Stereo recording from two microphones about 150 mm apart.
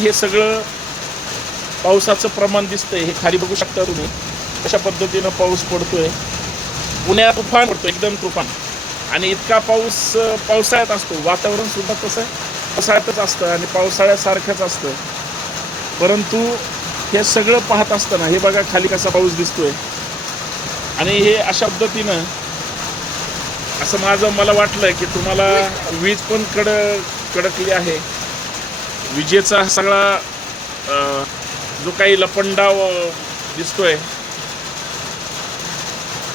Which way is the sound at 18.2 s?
20° right (ahead or behind).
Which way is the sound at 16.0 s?
20° right (ahead or behind).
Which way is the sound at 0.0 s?
10° right (ahead or behind).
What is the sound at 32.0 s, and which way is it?
Speech, 5° right (ahead or behind).